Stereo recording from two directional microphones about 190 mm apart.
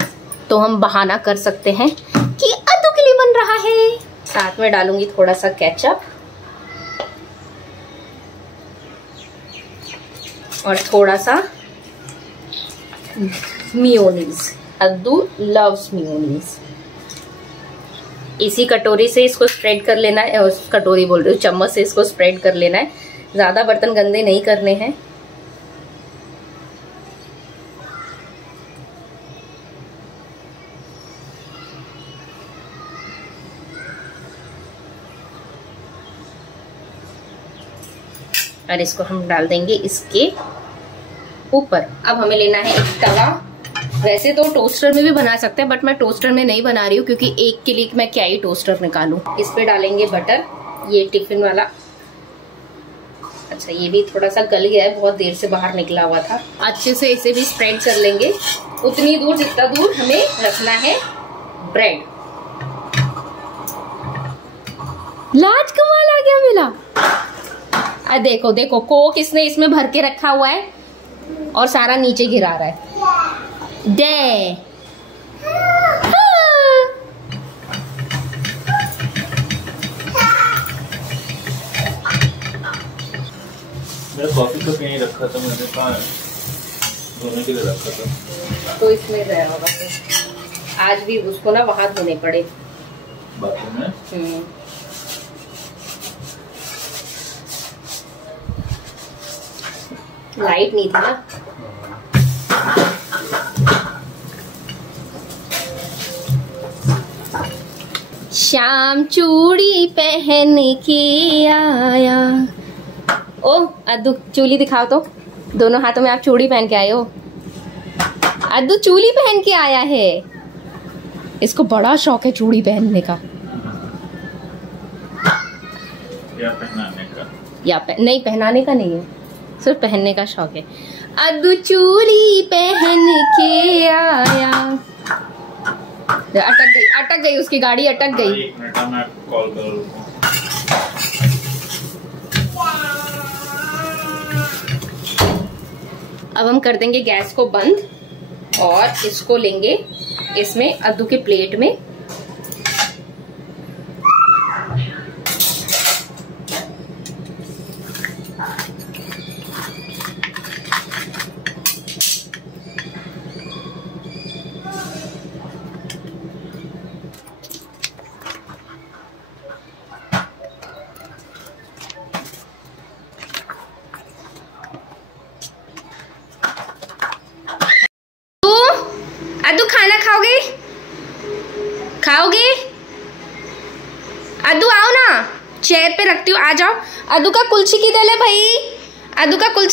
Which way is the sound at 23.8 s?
5° right (ahead or behind).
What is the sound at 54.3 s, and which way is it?
A woman's voice, 50° right (ahead or behind).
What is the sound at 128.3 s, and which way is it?
A woman's voice, 10° right (ahead or behind).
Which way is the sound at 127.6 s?
30° right (ahead or behind).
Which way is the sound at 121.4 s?
25° right (ahead or behind).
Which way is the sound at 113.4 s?
35° right (ahead or behind).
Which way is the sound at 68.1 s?
30° right (ahead or behind).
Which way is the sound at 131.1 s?
15° right (ahead or behind).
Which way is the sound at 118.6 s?
20° right (ahead or behind).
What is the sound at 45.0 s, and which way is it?
A woman's voice, 65° right (ahead or behind).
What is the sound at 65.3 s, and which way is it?
A woman's voice, 20° right (ahead or behind).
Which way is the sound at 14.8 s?
20° right (ahead or behind).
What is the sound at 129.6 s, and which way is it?
Speech, 25° right (ahead or behind).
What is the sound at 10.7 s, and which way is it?
A woman's voice, 5° right (ahead or behind).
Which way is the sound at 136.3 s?
25° right (ahead or behind).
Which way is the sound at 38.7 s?
Centre (ahead or behind).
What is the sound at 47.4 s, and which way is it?
A woman's voice, 40° right (ahead or behind).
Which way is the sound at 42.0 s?
55° right (ahead or behind).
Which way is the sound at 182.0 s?
5° right (ahead or behind).